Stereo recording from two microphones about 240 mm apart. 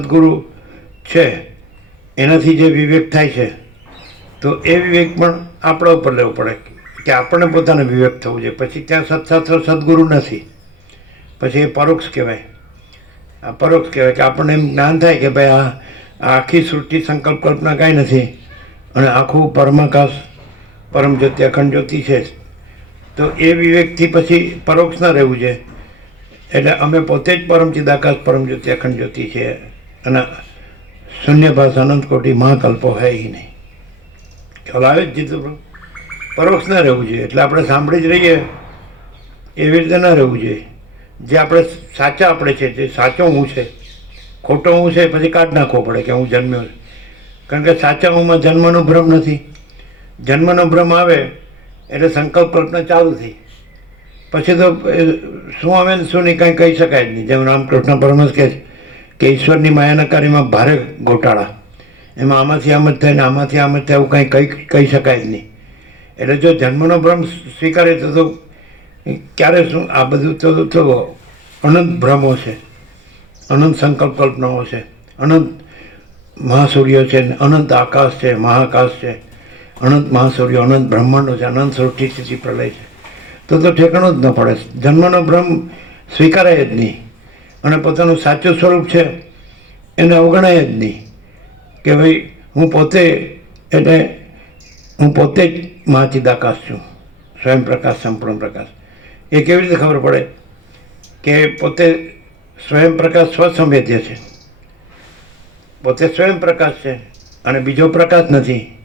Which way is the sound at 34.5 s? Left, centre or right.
Right.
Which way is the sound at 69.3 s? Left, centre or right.
Right.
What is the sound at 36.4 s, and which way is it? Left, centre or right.
A man's voice, right.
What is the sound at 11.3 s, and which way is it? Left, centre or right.
Speech, right.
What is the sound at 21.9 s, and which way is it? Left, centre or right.
A man's voice, right.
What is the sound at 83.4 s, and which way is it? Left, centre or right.
A man's voice, right.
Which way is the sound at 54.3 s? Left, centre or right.
Right.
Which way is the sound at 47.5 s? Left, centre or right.
Right.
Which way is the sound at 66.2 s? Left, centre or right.
Right.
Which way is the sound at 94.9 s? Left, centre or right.
Right.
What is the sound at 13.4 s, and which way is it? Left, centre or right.
Speech, right.